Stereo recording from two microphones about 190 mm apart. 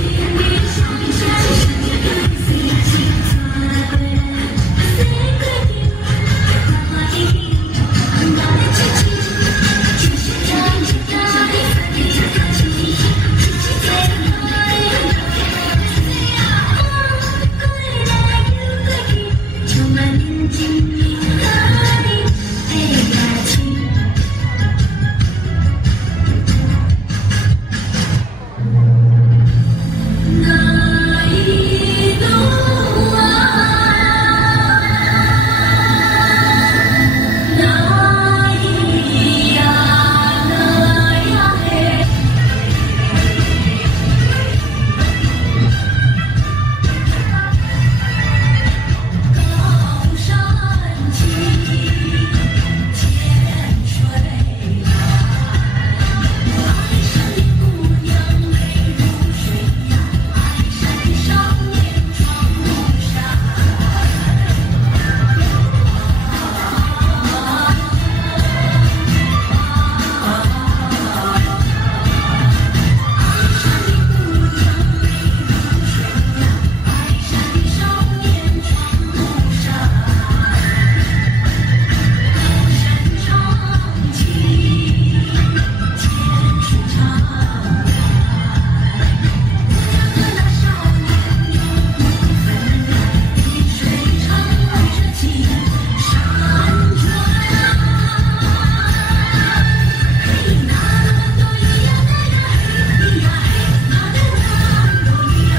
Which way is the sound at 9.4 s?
60° left (ahead or behind).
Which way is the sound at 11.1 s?
55° left (ahead or behind).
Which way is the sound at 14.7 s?
55° left (ahead or behind).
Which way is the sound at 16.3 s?
55° left (ahead or behind).